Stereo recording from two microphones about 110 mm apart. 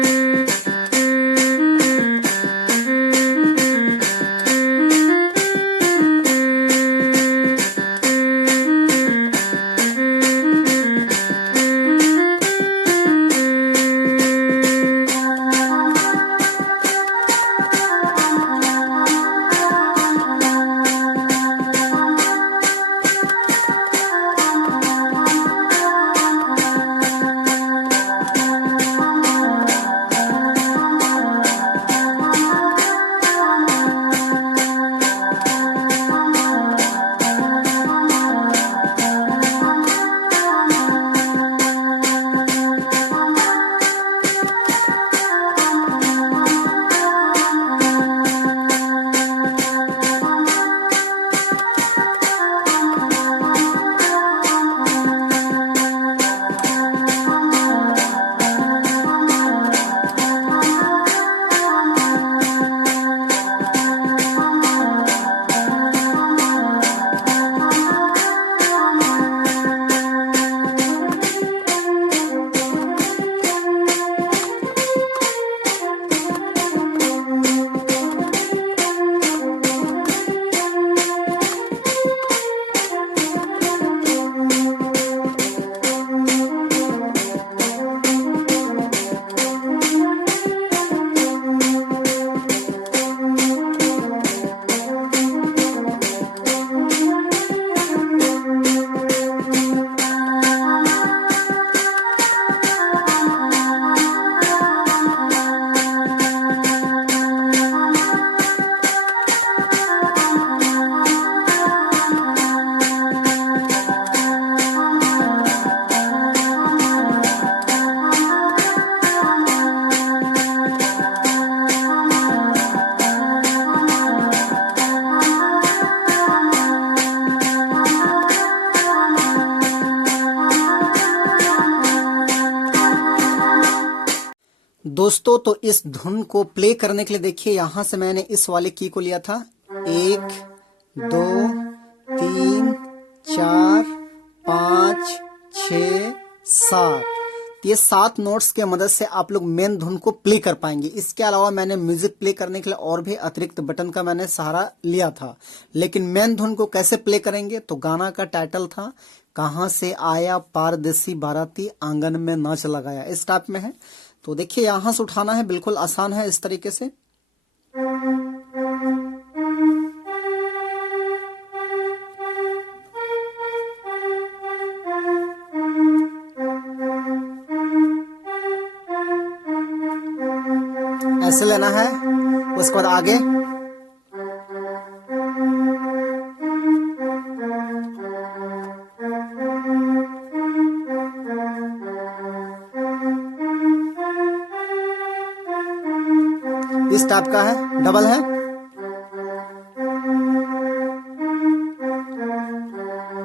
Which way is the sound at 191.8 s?
45° left (ahead or behind).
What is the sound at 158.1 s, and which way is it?
Speech, 35° left (ahead or behind).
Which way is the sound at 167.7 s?
40° left (ahead or behind).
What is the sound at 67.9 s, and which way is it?
Music, 45° left (ahead or behind).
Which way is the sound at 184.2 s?
45° left (ahead or behind).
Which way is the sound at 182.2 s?
30° left (ahead or behind).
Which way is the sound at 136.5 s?
45° left (ahead or behind).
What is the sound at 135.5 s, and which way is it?
Speech, 40° left (ahead or behind).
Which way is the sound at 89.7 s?
40° left (ahead or behind).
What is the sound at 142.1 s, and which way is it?
Music, 45° left (ahead or behind).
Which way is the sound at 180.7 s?
40° left (ahead or behind).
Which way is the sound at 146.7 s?
50° left (ahead or behind).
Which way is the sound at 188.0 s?
45° left (ahead or behind).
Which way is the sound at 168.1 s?
40° left (ahead or behind).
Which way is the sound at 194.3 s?
35° left (ahead or behind).